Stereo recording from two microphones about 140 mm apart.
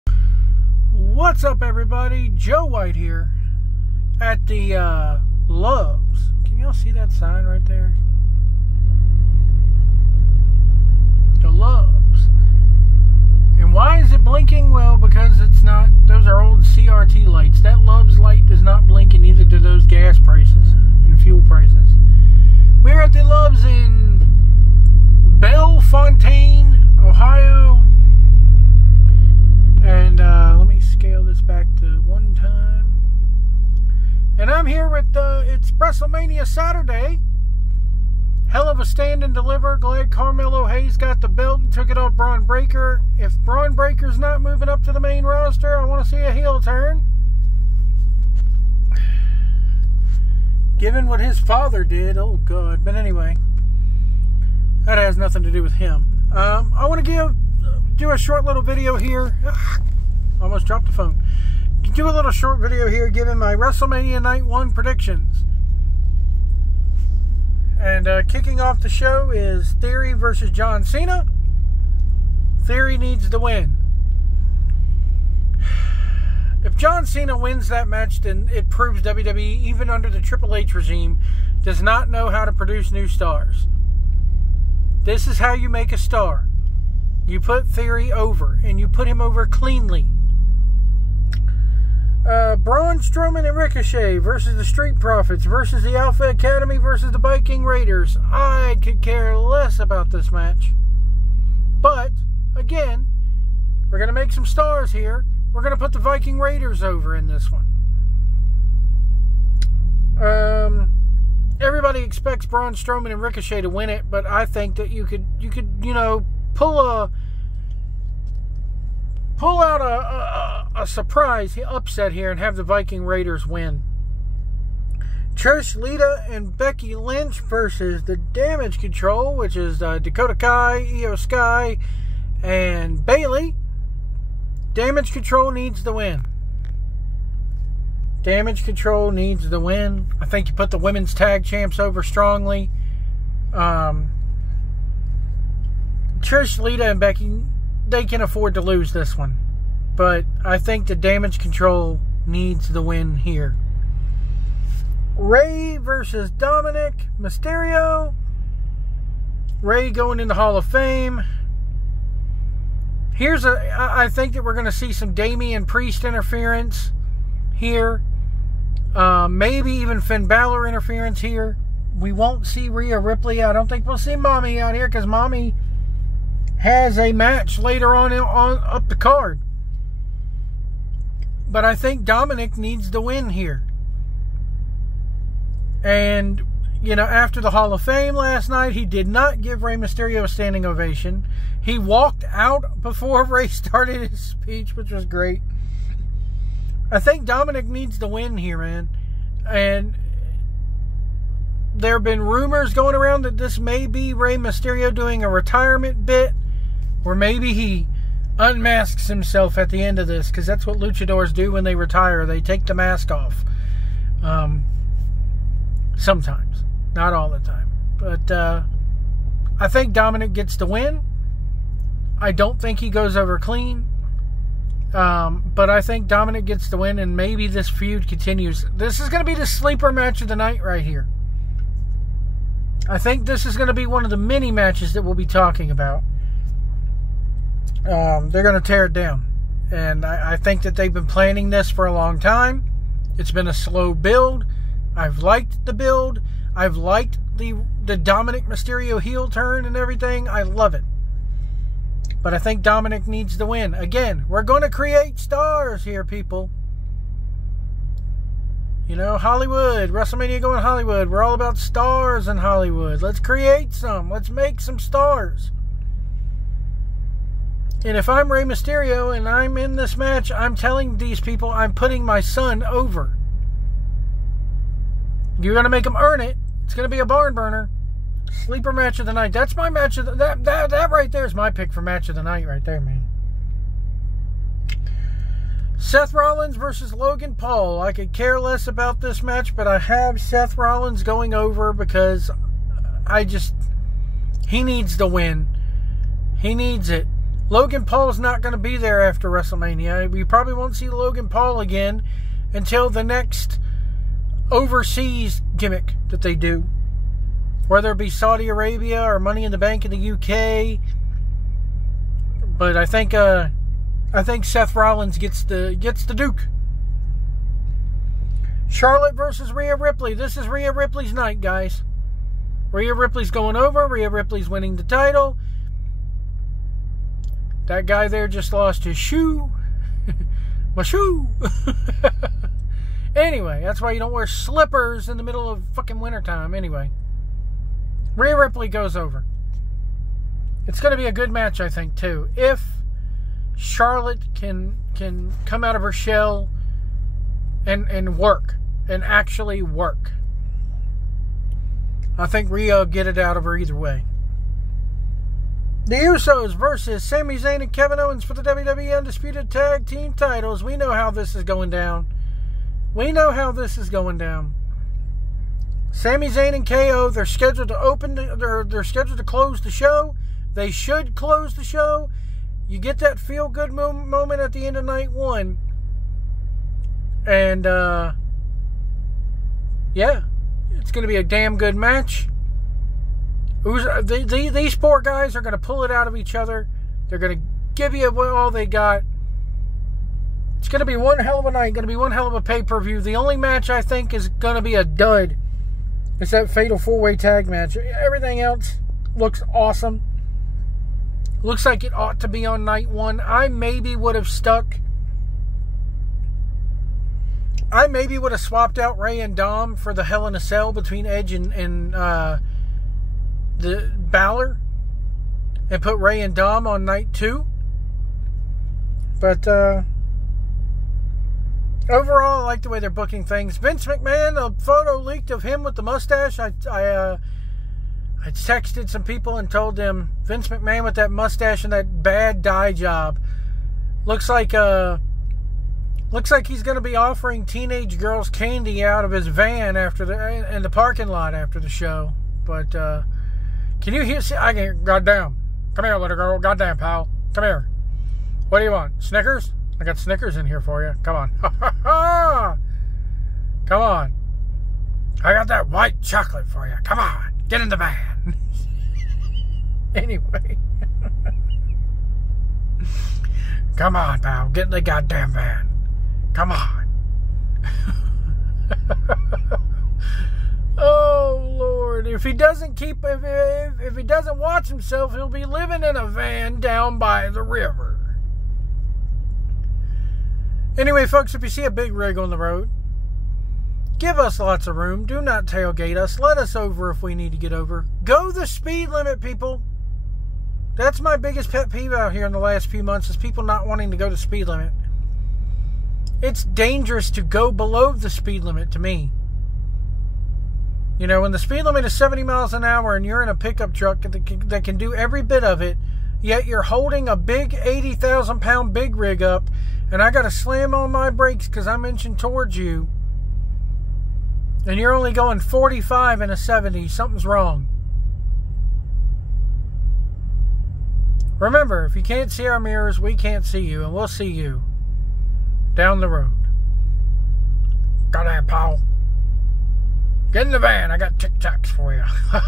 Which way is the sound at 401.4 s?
5° left (ahead or behind).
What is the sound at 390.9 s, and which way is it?
Speech, 20° left (ahead or behind).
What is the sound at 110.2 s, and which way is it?
Speech, 15° left (ahead or behind).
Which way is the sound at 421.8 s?
15° left (ahead or behind).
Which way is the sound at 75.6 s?
5° left (ahead or behind).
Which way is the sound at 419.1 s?
20° left (ahead or behind).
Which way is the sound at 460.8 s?
10° left (ahead or behind).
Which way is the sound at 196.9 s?
10° left (ahead or behind).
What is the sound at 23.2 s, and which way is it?
Music, 5° left (ahead or behind).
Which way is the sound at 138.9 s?
15° left (ahead or behind).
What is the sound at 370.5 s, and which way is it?
Speech, centre (ahead or behind).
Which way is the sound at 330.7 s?
Centre (ahead or behind).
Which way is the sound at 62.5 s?
20° left (ahead or behind).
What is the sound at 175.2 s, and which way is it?
Speech, 25° left (ahead or behind).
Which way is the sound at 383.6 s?
Centre (ahead or behind).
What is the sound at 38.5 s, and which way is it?
Speech, centre (ahead or behind).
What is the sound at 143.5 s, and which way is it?
Speech, 10° left (ahead or behind).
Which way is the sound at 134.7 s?
Centre (ahead or behind).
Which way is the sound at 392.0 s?
5° left (ahead or behind).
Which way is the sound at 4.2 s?
Centre (ahead or behind).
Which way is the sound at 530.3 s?
Centre (ahead or behind).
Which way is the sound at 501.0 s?
Centre (ahead or behind).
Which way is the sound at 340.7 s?
10° left (ahead or behind).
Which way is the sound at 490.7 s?
Centre (ahead or behind).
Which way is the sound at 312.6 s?
Centre (ahead or behind).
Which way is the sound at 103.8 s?
15° left (ahead or behind).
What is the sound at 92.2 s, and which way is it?
Speech, 20° left (ahead or behind).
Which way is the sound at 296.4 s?
Centre (ahead or behind).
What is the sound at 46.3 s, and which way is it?
Vehicle, 5° left (ahead or behind).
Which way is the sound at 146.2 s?
20° left (ahead or behind).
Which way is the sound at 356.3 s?
Centre (ahead or behind).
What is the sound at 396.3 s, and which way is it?
Speech, 20° left (ahead or behind).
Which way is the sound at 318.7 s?
15° left (ahead or behind).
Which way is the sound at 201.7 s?
5° left (ahead or behind).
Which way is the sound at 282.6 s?
20° left (ahead or behind).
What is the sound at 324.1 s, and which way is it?
Speech, centre (ahead or behind).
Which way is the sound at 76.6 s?
Centre (ahead or behind).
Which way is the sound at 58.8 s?
10° right (ahead or behind).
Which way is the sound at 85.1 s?
Centre (ahead or behind).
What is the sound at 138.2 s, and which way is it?
Speech, 15° left (ahead or behind).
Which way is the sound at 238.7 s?
10° left (ahead or behind).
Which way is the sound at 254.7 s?
Centre (ahead or behind).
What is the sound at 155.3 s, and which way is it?
Speech, 20° left (ahead or behind).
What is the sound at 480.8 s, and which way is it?
Speech, centre (ahead or behind).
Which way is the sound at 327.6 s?
Centre (ahead or behind).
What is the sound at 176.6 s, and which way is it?
Speech, 25° left (ahead or behind).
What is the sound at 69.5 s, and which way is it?
Vehicle, 20° left (ahead or behind).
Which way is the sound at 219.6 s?
5° left (ahead or behind).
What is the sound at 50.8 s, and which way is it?
Speech, 15° left (ahead or behind).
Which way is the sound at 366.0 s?
Centre (ahead or behind).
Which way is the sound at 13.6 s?
10° right (ahead or behind).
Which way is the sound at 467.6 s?
Centre (ahead or behind).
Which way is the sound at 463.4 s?
Centre (ahead or behind).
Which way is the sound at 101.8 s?
5° left (ahead or behind).